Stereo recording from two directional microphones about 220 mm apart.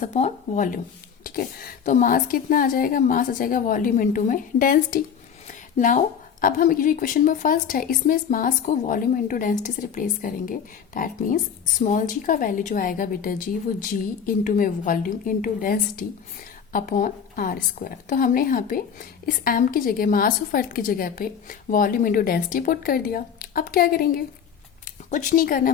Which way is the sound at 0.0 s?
30° left (ahead or behind).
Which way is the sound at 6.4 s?
40° left (ahead or behind).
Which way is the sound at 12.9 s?
40° left (ahead or behind).